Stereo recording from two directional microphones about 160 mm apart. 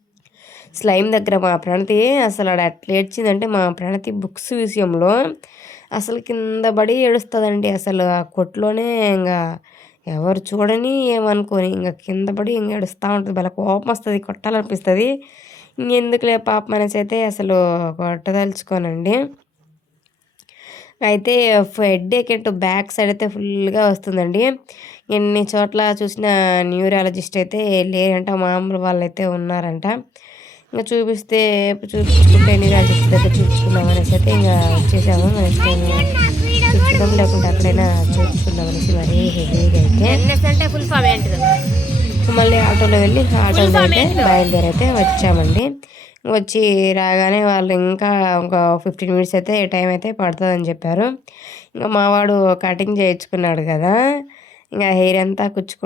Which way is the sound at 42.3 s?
20° left (ahead or behind).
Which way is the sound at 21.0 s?
20° left (ahead or behind).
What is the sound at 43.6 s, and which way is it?
A woman's voice, centre (ahead or behind).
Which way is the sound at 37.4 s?
20° left (ahead or behind).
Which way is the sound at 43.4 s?
35° left (ahead or behind).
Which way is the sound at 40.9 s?
Centre (ahead or behind).